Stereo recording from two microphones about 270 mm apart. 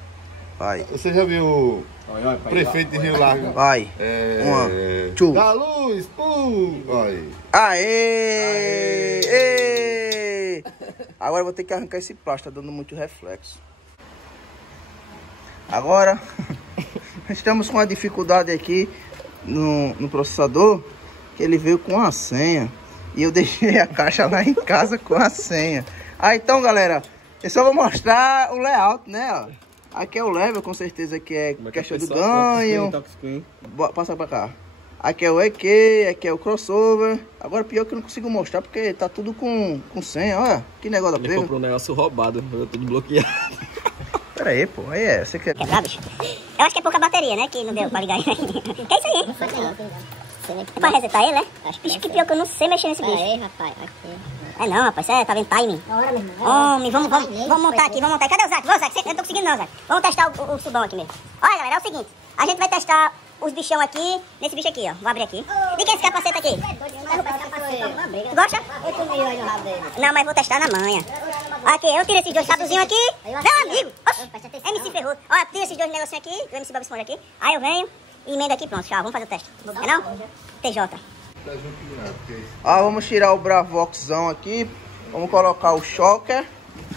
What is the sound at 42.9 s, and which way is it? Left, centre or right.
Speech, right.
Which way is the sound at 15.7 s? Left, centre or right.
Centre.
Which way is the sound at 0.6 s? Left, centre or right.
Centre.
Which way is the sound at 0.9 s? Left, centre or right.
Right.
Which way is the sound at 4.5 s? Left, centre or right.
Centre.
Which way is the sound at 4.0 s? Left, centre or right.
Right.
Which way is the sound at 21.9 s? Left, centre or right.
Centre.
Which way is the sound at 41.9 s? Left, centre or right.
Right.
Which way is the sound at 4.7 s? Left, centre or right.
Right.